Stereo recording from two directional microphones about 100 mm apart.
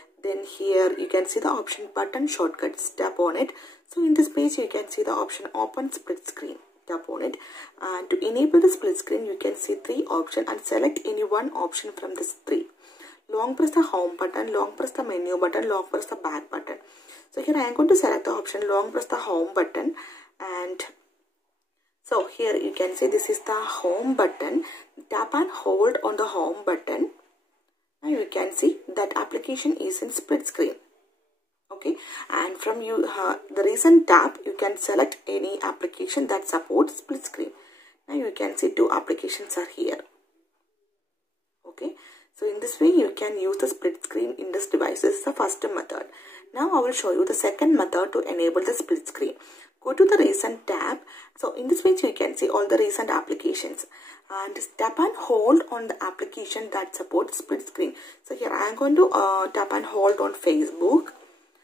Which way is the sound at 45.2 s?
20° left (ahead or behind).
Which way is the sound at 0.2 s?
40° left (ahead or behind).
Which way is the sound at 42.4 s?
40° left (ahead or behind).